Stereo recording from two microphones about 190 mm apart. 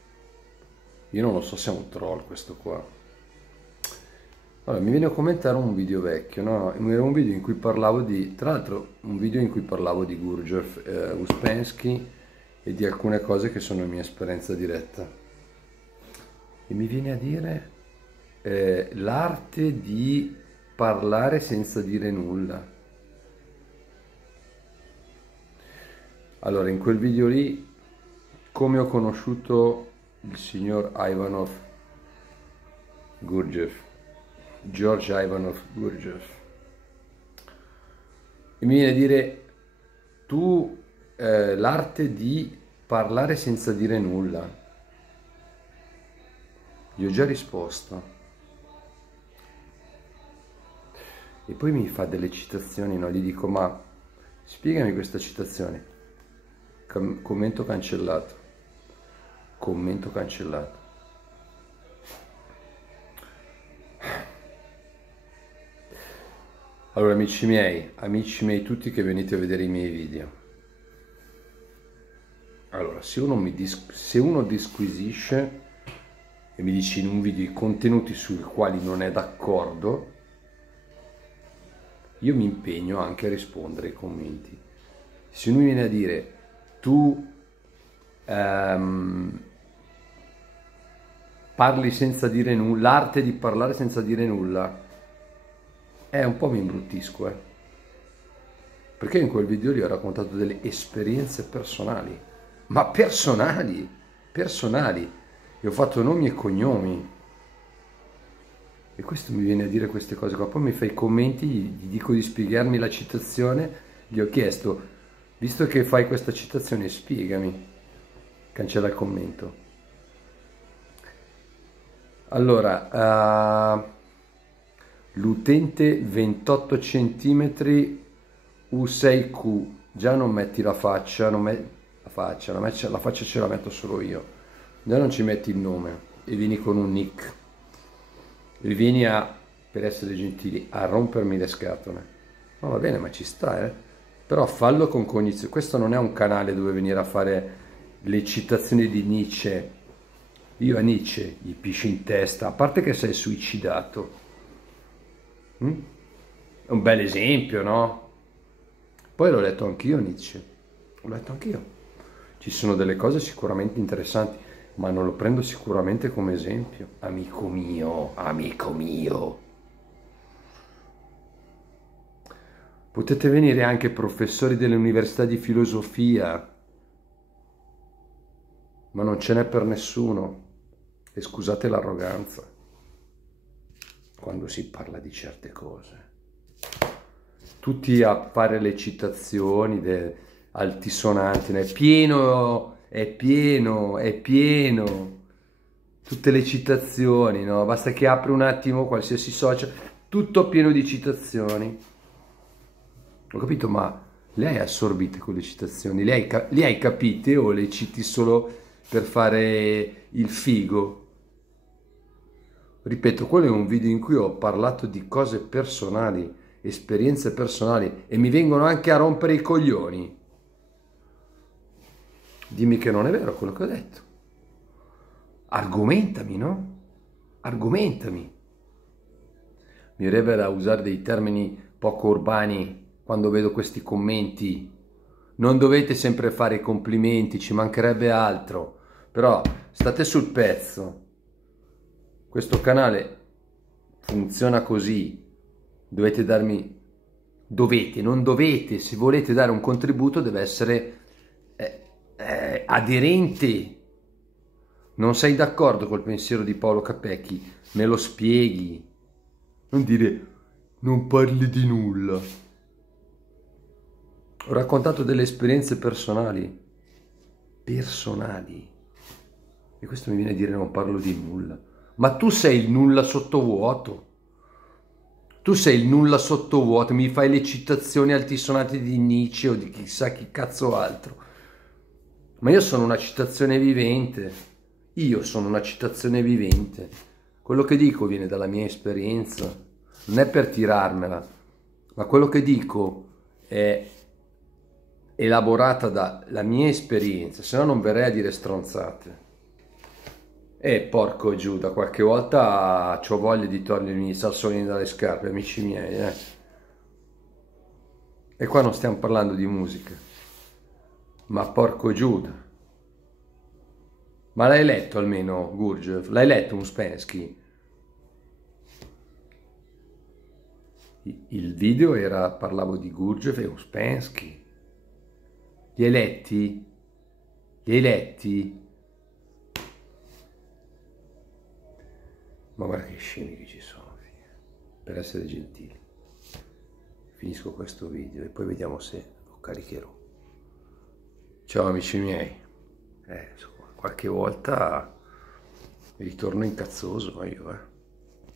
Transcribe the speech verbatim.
Io non lo so se è un troll questo qua. Allora, mi viene a commentare un video vecchio, no? Era un video in cui parlavo di, tra l'altro un video in cui parlavo di Gurdjieff, eh, Uspensky e di alcune cose che sono mia esperienza diretta. E mi viene a dire eh, l'arte di parlare senza dire nulla. Allora, in quel video lì, come ho conosciuto il signor Ivanov Gurdjieff, George Ivanov Gurdjieff, e mi viene a dire, tu eh, l'arte di parlare senza dire nulla. Gli ho già risposto. E poi mi fa delle citazioni, no? Gli dico, ma spiegami questa citazione. Com- commento cancellato. Commento cancellato. Allora, amici miei, amici miei tutti che venite a vedere i miei video. Allora, se uno, mi dis- se uno disquisisce e mi dice in un video i contenuti sui quali non è d'accordo, io mi impegno anche a rispondere ai commenti. Se uno mi viene a dire, tu um, parli senza dire nulla, l'arte di parlare senza dire nulla, eh, un po' mi imbruttisco, eh. Perché in quel video lì ho raccontato delle esperienze personali, ma personali, personali, e ho fatto nomi e cognomi, e questo mi viene a dire queste cose qua. Poi mi fa i commenti, gli dico di spiegarmi la citazione, gli ho chiesto, visto che fai questa citazione, spiegami. Cancella il commento. Allora, uh, l'utente ventotto centimetri U sei Q, già non metti la faccia, non me la faccia, la, me la faccia ce la metto solo io, già non ci metti il nome e vieni con un nick. E vieni a, per essere gentili, a rompermi le scatole. Ma va bene, ma ci sta, eh. Però fallo con cognizione. Questo non è un canale dove venire a fare le citazioni di Nietzsche. Io a Nietzsche gli piscio in testa, a parte che sei suicidato. Mm? È un bel esempio, no? Poi l'ho letto anch'io Nietzsche. L'ho letto anch'io. Ci sono delle cose sicuramente interessanti, ma non lo prendo sicuramente come esempio. Amico mio, amico mio. Potete venire anche professori delle università di filosofia Ma non ce n'è per nessuno, e scusate l'arroganza, quando si parla di certe cose. Tutti a fare le citazioni altisonanti, è pieno, è pieno, è pieno, tutte le citazioni, no? Basta che apri un attimo qualsiasi social, tutto pieno di citazioni. Ho capito, ma le hai assorbite quelle citazioni? Le hai, le hai capite o le citi solo per fare il figo? Ripeto, quello è un video in cui ho parlato di cose personali, esperienze personali, e mi vengono anche a rompere i coglioni. Dimmi che non è vero quello che ho detto. Argomentami, no? Argomentami. Mi verrebbe da usare dei termini poco urbani quando vedo questi commenti. Non dovete sempre fare complimenti, ci mancherebbe altro, però state sul pezzo. Questo canale funziona così. Dovete darmi, dovete, non dovete, se volete dare un contributo deve essere eh, eh, aderente. Non sei d'accordo col pensiero di Paolo Capecchi? Me lo spieghi. Non dire, non parli di nulla. Ho raccontato delle esperienze personali. Personali. E questo mi viene a dire non parlo di nulla. Ma tu sei il nulla sottovuoto. Tu sei il nulla sottovuoto, mi fai le citazioni altisonanti di Nietzsche o di chissà chi cazzo altro. Ma io sono una citazione vivente. Io sono una citazione vivente. Quello che dico viene dalla mia esperienza. Non è per tirarmela, ma quello che dico è elaborata dalla mia esperienza, se no non verrei a dire stronzate. E porco Giuda, qualche volta c'ho voglia di togliermi i sassolini dalle scarpe, amici miei, eh. E qua non stiamo parlando di musica, ma porco Giuda. Ma l'hai letto almeno, Gurdjieff? L'hai letto Uspensky? Il video era, parlavo di Gurdjieff e Uspensky. Li hai letti? Li hai letti? Ma guarda che scemi che ci sono, figa. Per essere gentili. Finisco questo video e poi vediamo se lo caricherò. Ciao amici miei. Eh, qualche volta ritorno incazzoso io, eh.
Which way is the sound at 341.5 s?
15° left (ahead or behind).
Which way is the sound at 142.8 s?
15° left (ahead or behind).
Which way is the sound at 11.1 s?
10° right (ahead or behind).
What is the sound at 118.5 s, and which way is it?
Speech, 10° left (ahead or behind).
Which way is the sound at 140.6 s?
10° left (ahead or behind).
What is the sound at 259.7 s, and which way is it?
Speech, 10° left (ahead or behind).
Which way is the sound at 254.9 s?
10° left (ahead or behind).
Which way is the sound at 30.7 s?
10° left (ahead or behind).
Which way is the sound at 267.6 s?
15° left (ahead or behind).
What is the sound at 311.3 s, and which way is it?
Speech, 10° left (ahead or behind).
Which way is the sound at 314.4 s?
15° left (ahead or behind).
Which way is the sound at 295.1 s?
15° left (ahead or behind).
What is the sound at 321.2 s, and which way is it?
Speech, 10° left (ahead or behind).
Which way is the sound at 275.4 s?
15° left (ahead or behind).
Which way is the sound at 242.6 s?
10° left (ahead or behind).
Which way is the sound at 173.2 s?
10° left (ahead or behind).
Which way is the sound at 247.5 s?
10° left (ahead or behind).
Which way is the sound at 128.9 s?
10° left (ahead or behind).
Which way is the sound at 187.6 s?
10° left (ahead or behind).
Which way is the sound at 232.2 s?
10° left (ahead or behind).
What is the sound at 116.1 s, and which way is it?
Speech, 10° left (ahead or behind).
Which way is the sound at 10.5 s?
5° left (ahead or behind).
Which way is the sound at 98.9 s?
10° left (ahead or behind).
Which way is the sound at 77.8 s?
10° right (ahead or behind).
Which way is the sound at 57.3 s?
15° left (ahead or behind).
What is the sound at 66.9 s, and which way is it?
Speech, 5° left (ahead or behind).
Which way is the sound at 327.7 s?
15° left (ahead or behind).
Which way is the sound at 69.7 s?
5° right (ahead or behind).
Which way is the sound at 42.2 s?
5° right (ahead or behind).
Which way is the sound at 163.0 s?
10° left (ahead or behind).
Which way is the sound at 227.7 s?
10° left (ahead or behind).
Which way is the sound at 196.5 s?
10° left (ahead or behind).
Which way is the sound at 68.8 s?
10° left (ahead or behind).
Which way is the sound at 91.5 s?
10° left (ahead or behind).